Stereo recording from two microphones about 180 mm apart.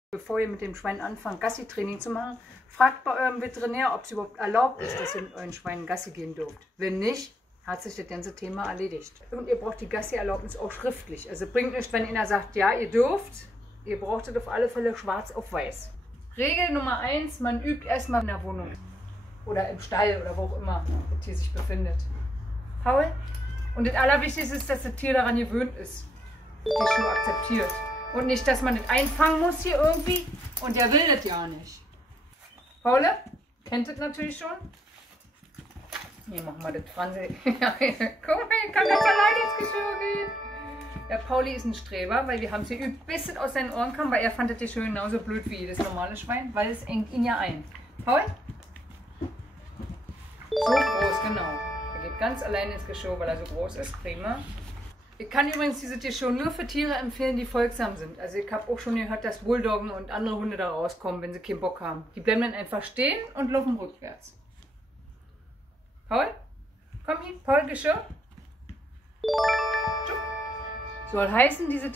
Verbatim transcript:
Bevor ihr mit dem Schwein anfangt, Gassi-Training zu machen, fragt bei eurem Veterinär, ob es überhaupt erlaubt ist, dass ihr mit euren Schweinen Gassi gehen dürft. Wenn nicht, hat sich das ganze Thema erledigt. Und ihr braucht die Gassi-Erlaubnis auch schriftlich. Also bringt nichts, wenn einer sagt, ja, ihr dürft, ihr braucht es auf alle Fälle schwarz auf weiß. Regel Nummer eins, man übt erstmal in der Wohnung oder im Stall oder wo auch immer das Tier sich befindet. Paul? Und das Allerwichtigste ist, dass das Tier daran gewöhnt ist, die Schuhe akzeptiert. Und nicht, dass man das einfangen muss hier irgendwie und der will das ja nicht. Paul, kennt das natürlich schon. Hier machen wir das Franzi. Guck mal, ich kann ganz alleine ins Geschirr gehen. Der Pauli ist ein Streber, weil wir haben es geübt, bis es aus seinen Ohren kam, weil er fand das Geschirr genauso blöd wie das normale Schwein, weil es engt ihn ja ein. Paul? So groß, genau. Er geht ganz alleine ins Geschirr, weil er so groß ist. Prima. Ich kann übrigens dieses Geschirr nur für Tiere empfehlen, die folgsam sind. Also ich habe auch schon gehört, dass Bulldoggen und andere Hunde da rauskommen, wenn sie keinen Bock haben. Die bleiben dann einfach stehen und laufen rückwärts. Paul? Komm hier, Paul, Geschirr. So, das heißen, diese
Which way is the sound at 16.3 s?
10° left (ahead or behind).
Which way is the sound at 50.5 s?
Centre (ahead or behind).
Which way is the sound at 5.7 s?
10° right (ahead or behind).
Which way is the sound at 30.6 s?
20° right (ahead or behind).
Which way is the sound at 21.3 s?
15° left (ahead or behind).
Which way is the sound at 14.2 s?
5° right (ahead or behind).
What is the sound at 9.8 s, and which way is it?
Speech, 10° right (ahead or behind).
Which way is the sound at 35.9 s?
Centre (ahead or behind).